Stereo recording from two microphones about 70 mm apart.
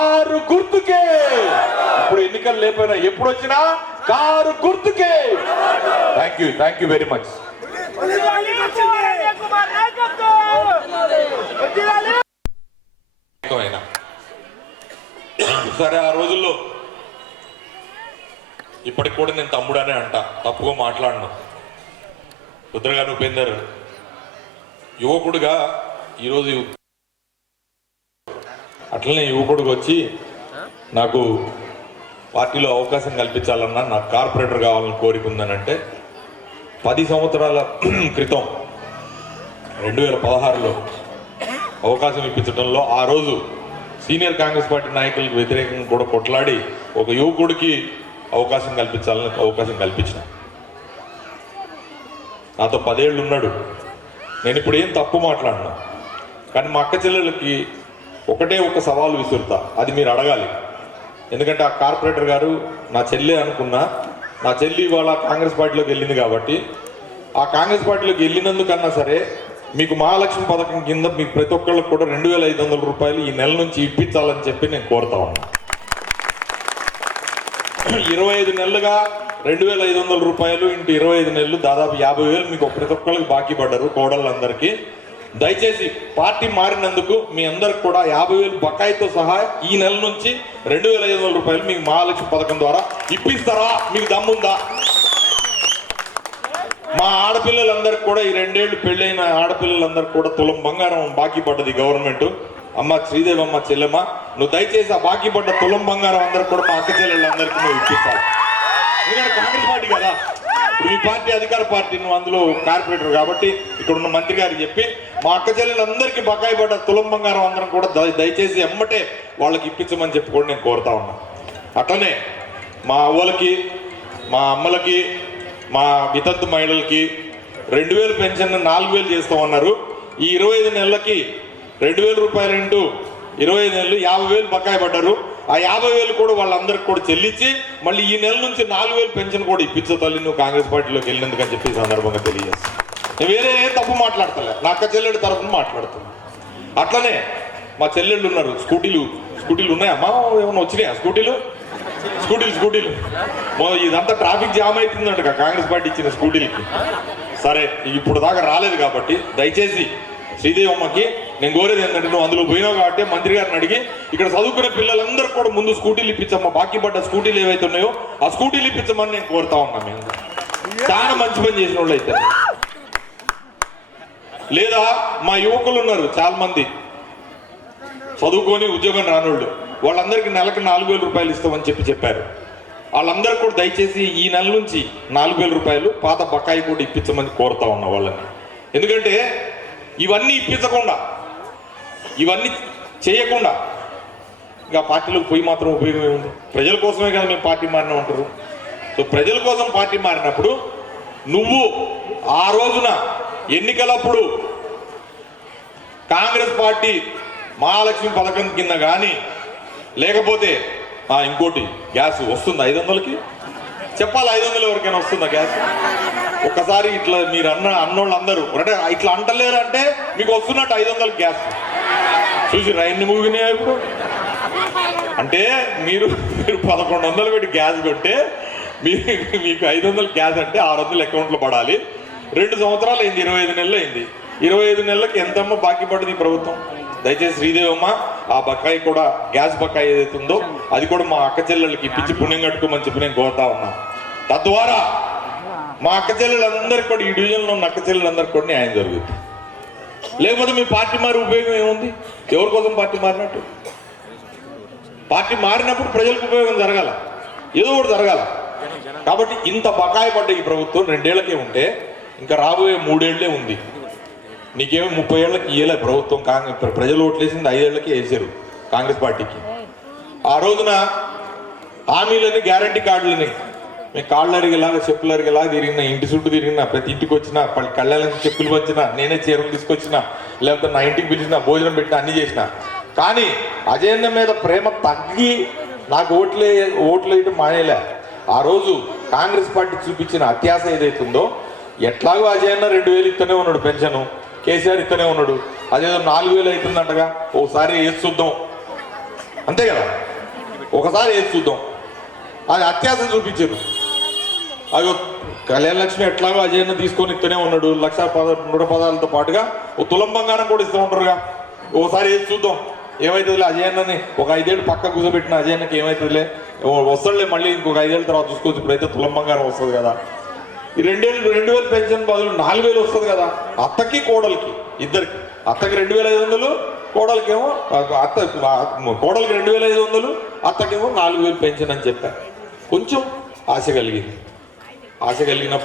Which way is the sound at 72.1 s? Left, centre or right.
Left.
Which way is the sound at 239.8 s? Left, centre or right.
Centre.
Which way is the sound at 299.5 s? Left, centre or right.
Left.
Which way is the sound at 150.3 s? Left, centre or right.
Left.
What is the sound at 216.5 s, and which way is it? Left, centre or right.
A man's voice, left.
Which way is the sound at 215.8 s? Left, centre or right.
Centre.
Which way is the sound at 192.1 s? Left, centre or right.
Left.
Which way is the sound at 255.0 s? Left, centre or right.
Left.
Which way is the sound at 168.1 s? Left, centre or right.
Centre.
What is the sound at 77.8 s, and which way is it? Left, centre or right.
A man's voice, left.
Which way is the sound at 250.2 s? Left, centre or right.
Left.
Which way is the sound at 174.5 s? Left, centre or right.
Left.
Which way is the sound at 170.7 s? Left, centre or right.
Left.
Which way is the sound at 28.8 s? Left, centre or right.
Left.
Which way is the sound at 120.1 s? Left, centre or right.
Left.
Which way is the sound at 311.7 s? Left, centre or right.
Left.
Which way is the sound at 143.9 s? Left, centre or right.
Left.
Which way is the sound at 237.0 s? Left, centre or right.
Left.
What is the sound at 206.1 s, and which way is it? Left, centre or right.
A man's voice, left.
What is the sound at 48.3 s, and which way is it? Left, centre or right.
A man's voice, left.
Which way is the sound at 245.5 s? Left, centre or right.
Left.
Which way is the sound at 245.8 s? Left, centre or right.
Left.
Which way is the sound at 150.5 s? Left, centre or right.
Left.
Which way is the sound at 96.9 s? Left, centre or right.
Left.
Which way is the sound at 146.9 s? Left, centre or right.
Left.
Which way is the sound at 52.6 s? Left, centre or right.
Left.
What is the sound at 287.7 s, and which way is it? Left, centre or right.
A man's voice, left.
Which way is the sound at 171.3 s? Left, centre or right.
Left.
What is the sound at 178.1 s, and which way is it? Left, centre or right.
A man's voice, left.